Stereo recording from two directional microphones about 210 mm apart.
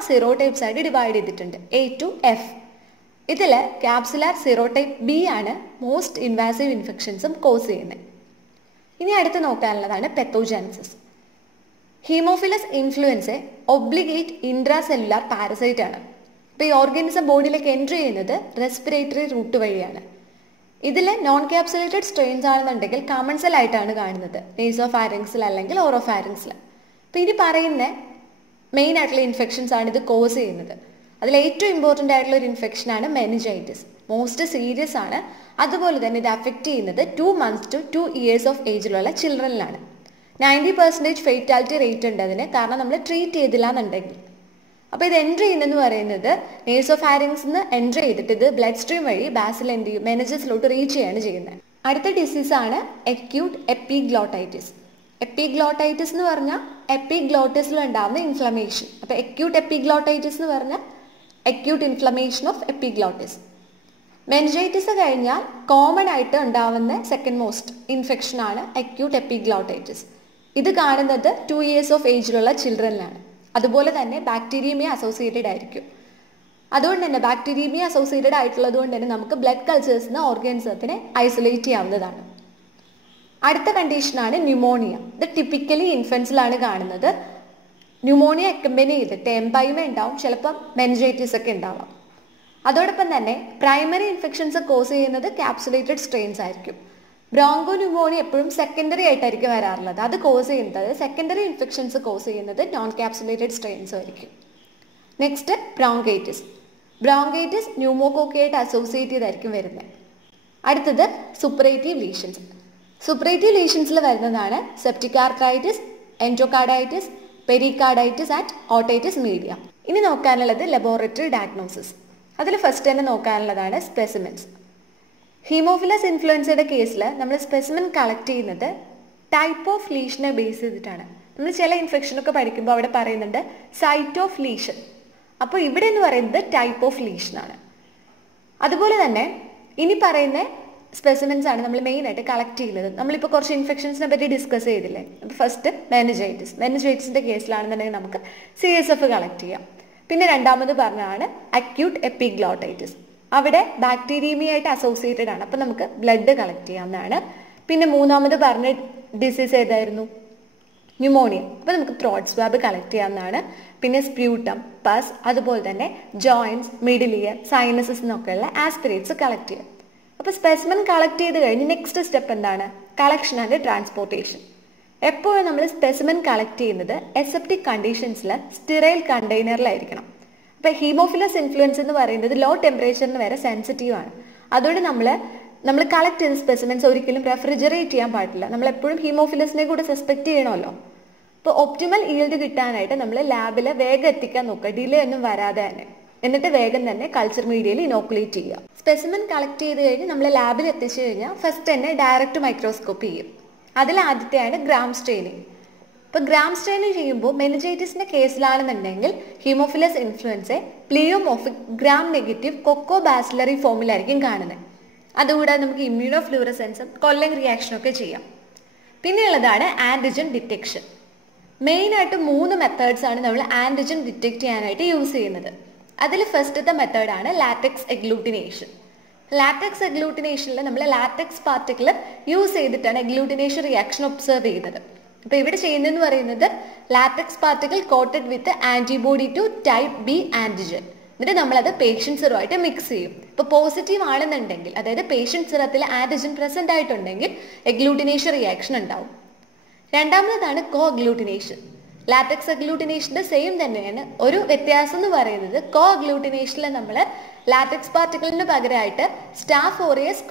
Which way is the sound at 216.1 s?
30° right (ahead or behind).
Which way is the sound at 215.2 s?
20° right (ahead or behind).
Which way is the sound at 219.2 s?
Centre (ahead or behind).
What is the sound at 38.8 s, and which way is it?
A woman's voice, centre (ahead or behind).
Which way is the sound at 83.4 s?
15° right (ahead or behind).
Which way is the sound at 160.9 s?
Centre (ahead or behind).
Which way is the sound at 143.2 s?
10° right (ahead or behind).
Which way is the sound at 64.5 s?
20° right (ahead or behind).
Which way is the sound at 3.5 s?
20° right (ahead or behind).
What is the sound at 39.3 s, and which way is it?
A woman's voice, 20° right (ahead or behind).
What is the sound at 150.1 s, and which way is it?
A woman's voice, 10° right (ahead or behind).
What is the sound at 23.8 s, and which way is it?
A woman's voice, 20° right (ahead or behind).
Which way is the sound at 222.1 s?
20° right (ahead or behind).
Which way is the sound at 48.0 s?
15° right (ahead or behind).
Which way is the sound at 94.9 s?
15° right (ahead or behind).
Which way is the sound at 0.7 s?
Centre (ahead or behind).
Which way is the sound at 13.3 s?
20° right (ahead or behind).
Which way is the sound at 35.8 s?
20° right (ahead or behind).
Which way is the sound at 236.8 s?
25° right (ahead or behind).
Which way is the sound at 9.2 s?
20° right (ahead or behind).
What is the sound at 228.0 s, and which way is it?
A woman's voice, 25° right (ahead or behind).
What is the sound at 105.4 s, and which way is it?
A woman's voice, 20° right (ahead or behind).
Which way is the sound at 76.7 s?
15° right (ahead or behind).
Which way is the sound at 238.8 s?
20° right (ahead or behind).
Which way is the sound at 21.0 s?
20° right (ahead or behind).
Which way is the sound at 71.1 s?
20° right (ahead or behind).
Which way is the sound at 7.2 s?
20° right (ahead or behind).